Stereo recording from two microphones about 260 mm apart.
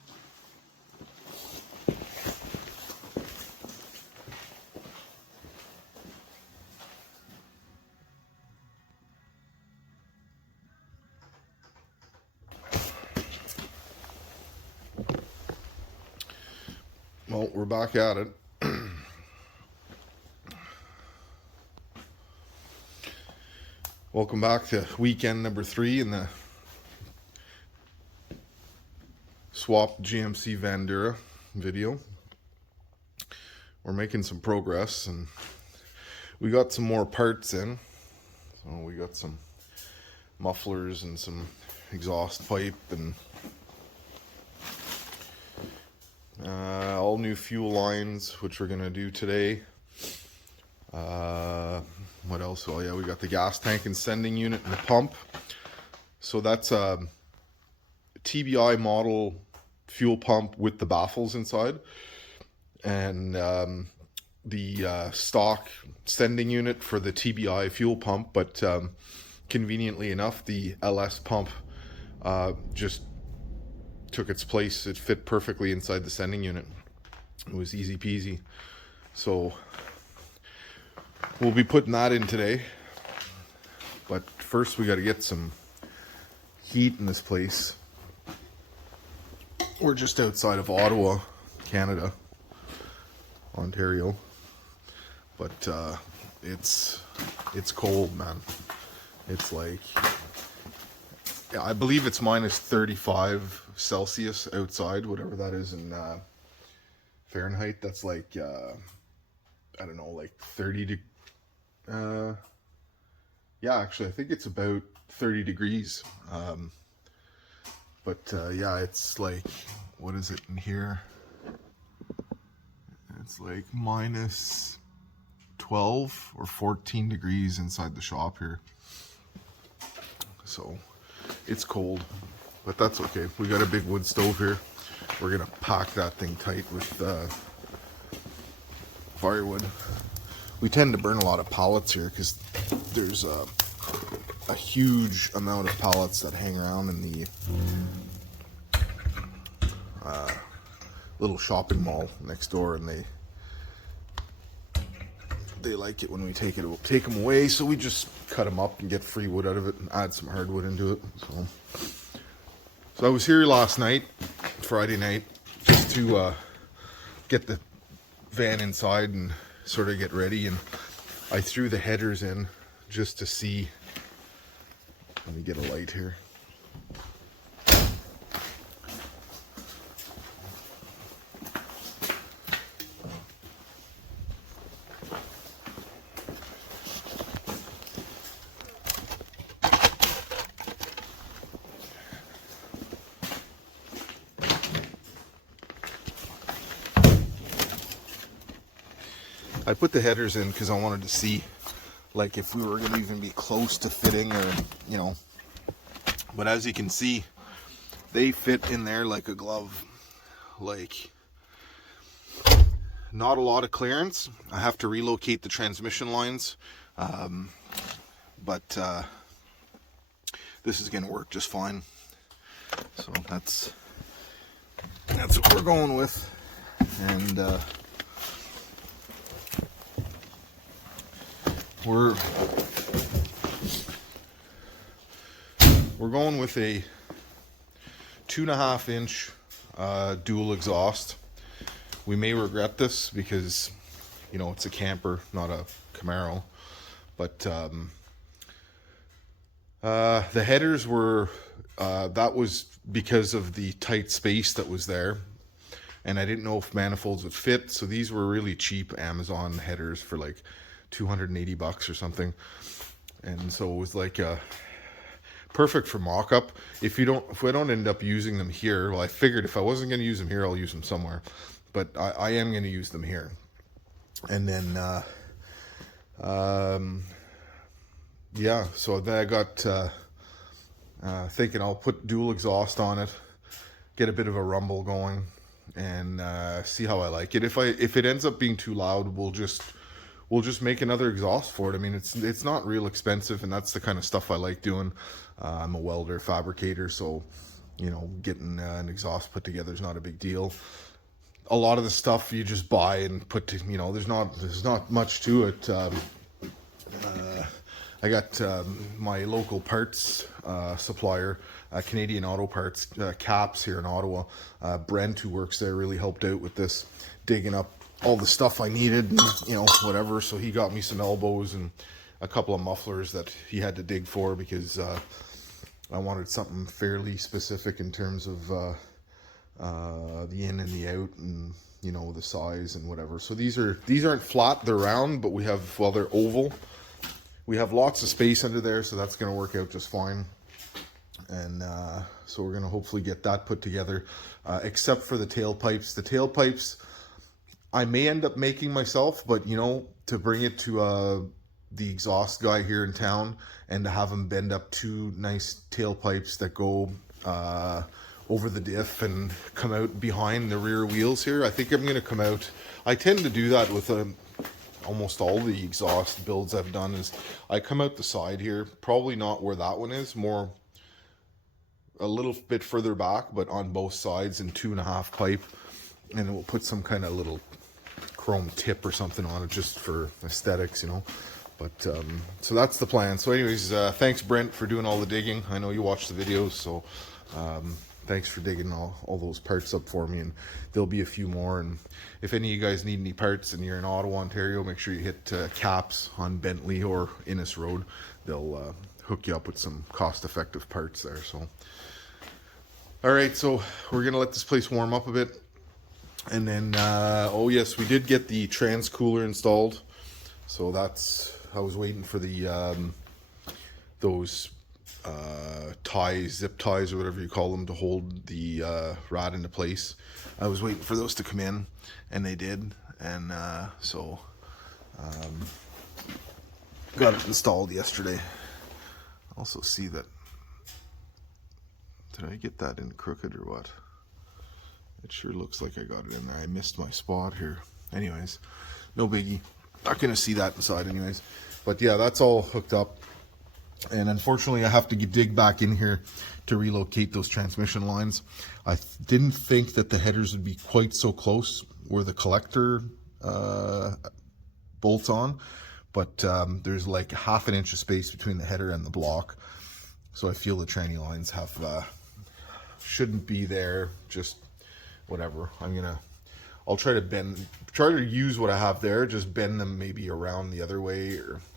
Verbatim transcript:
Well, we're back at it. Welcome back to weekend number three in the swap G M C Vandura video. We're making some progress and we got some more parts in. So we got some mufflers and some exhaust pipe and Uh, all new fuel lines, which we're gonna do today. Uh, what else? Well, yeah, we got the gas tank and sending unit and the pump. So that's a T B I model fuel pump with the baffles inside, and um, the uh, stock sending unit for the T B I fuel pump. But um, conveniently enough, the L S pump uh, just took its place. It fit perfectly inside the sending unit. It was easy peasy. So we'll be putting that in today. But first we got to get some heat in this place. We're just outside of Ottawa, Canada, Ontario. But uh, it's it's cold, man. It's like, I believe it's minus thirty-five Celsius outside, whatever that is in uh, Fahrenheit. That's like, uh, I don't know, like thirty de uh, yeah, actually, I think it's about thirty degrees. Um, but uh, yeah, it's like, what is it in here? It's like minus twelve or fourteen degrees inside the shop here. So it's cold, but that's okay. We got a big wood stove here. We're gonna pack that thing tight with uh, firewood. We tend to burn a lot of pallets here because there's a, a huge amount of pallets that hang around in the uh, little shopping mall next door, and they they like it when we take it we'll take them away, so we just cut them up and get free wood out of it and add some hardwood into it. So, so I was here last night, Friday night, just to uh, get the van inside and sort of get ready, and I threw the headers in just to see. Let me get a light here. I put the headers in because I wanted to see, like, if we were going to even be close to fitting, or, you know. But as you can see, they fit in there like a glove. Like, not a lot of clearance. I have to relocate the transmission lines. Um, but uh, this is going to work just fine. So that's, that's what we're going with. And, uh, We're we're going with a two and a half inch uh, dual exhaust. We may regret this because, you know, it's a camper, not a Camaro. But um, Uh, the headers were, uh, that was because of the tight space that was there. And I didn't know if manifolds would fit. So these were really cheap Amazon headers for like two hundred eighty bucks or something. And so it was like a perfect for mock-up. If you don't, if I don't end up using them here, well, I figured if I wasn't going to use them here, I'll use them somewhere. But I, I am going to use them here. And then, uh, um, yeah, so then I got uh, uh, thinking I'll put dual exhaust on it, get a bit of a rumble going, and uh, see how I like it. If I if it ends up being too loud, we'll just we'll just make another exhaust for it. I mean, it's it's not real expensive, and that's the kind of stuff I like doing. Uh, I'm a welder, fabricator, so you know, getting uh, an exhaust put together is not a big deal. A lot of the stuff you just buy and put to, you know, there's not there's not much to it. Um, uh, I got um, my local parts uh, supplier, uh, Canadian Auto Parts, uh, Caps here in Ottawa. Uh, Brent, who works there, really helped out with this, digging up all the stuff I needed, and, you know, whatever. So he got me some elbows and a couple of mufflers that he had to dig for, because uh, I wanted something fairly specific in terms of uh, uh, the in and the out, and you know, the size and whatever. So these are these aren't flat; they're round, but we have, well, they're oval. We have lots of space under there, so that's going to work out just fine. And uh, so we're going to hopefully get that put together, uh, except for the tailpipes. The tailpipes I may end up making myself, but you know, to bring it to uh, the exhaust guy here in town and to have him bend up two nice tailpipes that go uh, over the diff and come out behind the rear wheels here, I think I'm going to come out. I tend to do that with a almost all the exhaust builds I've done, is I come out the side here, probably not where that one is, more a little bit further back, but on both sides in two and a half pipe, and we'll put some kind of little chrome tip or something on it just for aesthetics, you know. But um, so that's the plan. So anyways, uh, thanks Brent for doing all the digging. I know you watch the videos, so um, thanks for digging all, all those parts up for me, and there'll be a few more. And if any of you guys need any parts and you're in Ottawa, Ontario, make sure you hit uh, Caps on Bentley or Innes Road. They'll uh, hook you up with some cost-effective parts there. So, all right, so we're gonna let this place warm up a bit, and then uh, oh yes, we did get the trans cooler installed. So that's, I was waiting for the um, those. Uh, ties, zip ties or whatever you call them, to hold the uh, rod into place. I was waiting for those to come in, and they did, and uh, so um, got it installed yesterday. Also see that, did I get that in crooked or what? It sure looks like I got it in there. I missed my spot here. Anyways, no biggie. Not gonna see that inside anyways. But yeah, that's all hooked up. And unfortunately, I have to dig back in here to relocate those transmission lines. I th didn't think that the headers would be quite so close where the collector uh, bolts on, but um, there's like half an inch of space between the header and the block. So I feel the tranny lines have uh, shouldn't be there. Just whatever. I'm gonna. I'll try to bend. Try to use what I have there. Just bend them maybe around the other way, or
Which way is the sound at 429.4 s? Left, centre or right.
Centre.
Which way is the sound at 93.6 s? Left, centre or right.
Centre.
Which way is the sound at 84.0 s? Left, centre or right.
Centre.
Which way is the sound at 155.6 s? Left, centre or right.
Centre.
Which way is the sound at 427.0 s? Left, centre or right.
Centre.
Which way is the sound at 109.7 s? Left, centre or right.
Centre.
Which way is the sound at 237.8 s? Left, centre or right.
Centre.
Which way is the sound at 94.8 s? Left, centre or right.
Centre.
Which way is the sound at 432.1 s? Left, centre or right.
Centre.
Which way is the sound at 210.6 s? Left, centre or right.
Centre.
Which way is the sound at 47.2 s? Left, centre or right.
Centre.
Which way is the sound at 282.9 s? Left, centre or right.
Centre.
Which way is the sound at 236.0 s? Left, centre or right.
Centre.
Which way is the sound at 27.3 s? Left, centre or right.
Centre.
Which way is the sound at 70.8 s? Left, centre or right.
Centre.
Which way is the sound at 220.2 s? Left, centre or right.
Centre.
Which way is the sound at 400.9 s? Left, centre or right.
Centre.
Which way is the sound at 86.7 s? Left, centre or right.
Centre.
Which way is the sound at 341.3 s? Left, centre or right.
Centre.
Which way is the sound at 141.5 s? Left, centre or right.
Centre.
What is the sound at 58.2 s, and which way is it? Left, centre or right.
Speech, centre.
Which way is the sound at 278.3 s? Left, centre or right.
Centre.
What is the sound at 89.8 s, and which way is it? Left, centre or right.
Speech, left.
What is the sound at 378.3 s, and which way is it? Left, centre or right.
Speech, centre.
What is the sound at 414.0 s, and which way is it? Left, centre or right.
Speech, centre.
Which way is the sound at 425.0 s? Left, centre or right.
Centre.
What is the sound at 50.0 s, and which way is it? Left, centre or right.
Snort, centre.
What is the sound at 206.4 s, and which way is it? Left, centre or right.
Speech, centre.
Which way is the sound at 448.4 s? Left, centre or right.
Centre.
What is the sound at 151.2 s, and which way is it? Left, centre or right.
Speech, centre.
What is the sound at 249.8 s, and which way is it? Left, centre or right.
Speech, centre.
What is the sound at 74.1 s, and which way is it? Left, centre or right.
Speech, centre.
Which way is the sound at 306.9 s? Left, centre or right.
Right.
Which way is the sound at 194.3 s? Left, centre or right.
Left.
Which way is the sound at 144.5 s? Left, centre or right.
Centre.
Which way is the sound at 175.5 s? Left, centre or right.
Centre.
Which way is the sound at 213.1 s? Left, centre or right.
Centre.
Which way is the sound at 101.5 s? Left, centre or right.
Centre.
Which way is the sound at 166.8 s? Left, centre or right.
Centre.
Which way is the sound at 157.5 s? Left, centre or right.
Centre.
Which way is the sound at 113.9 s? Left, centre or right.
Centre.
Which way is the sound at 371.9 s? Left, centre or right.
Centre.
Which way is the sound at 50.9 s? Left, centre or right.
Centre.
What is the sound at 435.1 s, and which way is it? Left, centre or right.
Speech, right.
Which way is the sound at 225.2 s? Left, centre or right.
Centre.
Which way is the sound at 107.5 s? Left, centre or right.
Centre.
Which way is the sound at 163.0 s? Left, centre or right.
Centre.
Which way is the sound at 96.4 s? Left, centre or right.
Centre.